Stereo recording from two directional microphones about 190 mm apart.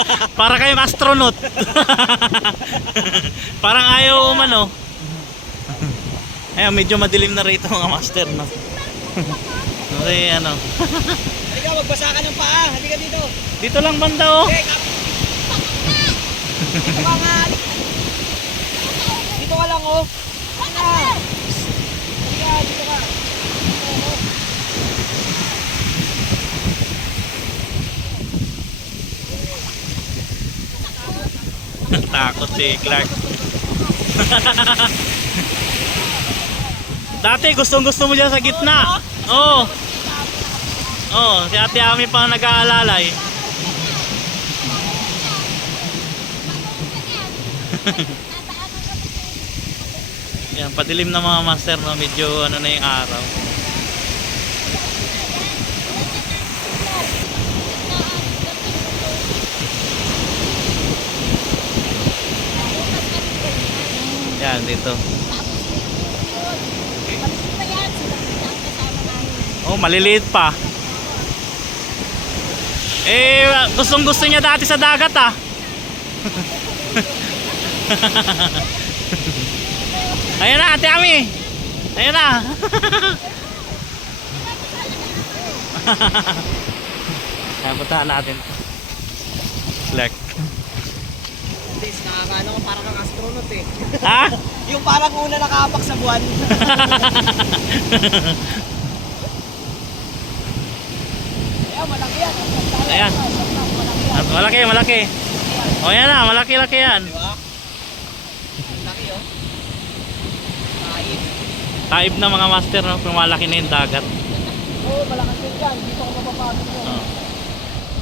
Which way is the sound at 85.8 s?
15° left (ahead or behind).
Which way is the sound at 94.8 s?
35° right (ahead or behind).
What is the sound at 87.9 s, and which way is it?
Speech, 20° left (ahead or behind).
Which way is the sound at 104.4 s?
10° right (ahead or behind).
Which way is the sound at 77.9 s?
5° left (ahead or behind).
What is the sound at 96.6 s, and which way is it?
Speech, 5° left (ahead or behind).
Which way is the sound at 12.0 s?
50° right (ahead or behind).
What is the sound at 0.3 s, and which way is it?
Speech, 5° right (ahead or behind).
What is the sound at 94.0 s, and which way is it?
Speech, 5° right (ahead or behind).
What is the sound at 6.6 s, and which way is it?
Speech, 15° right (ahead or behind).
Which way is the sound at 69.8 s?
5° right (ahead or behind).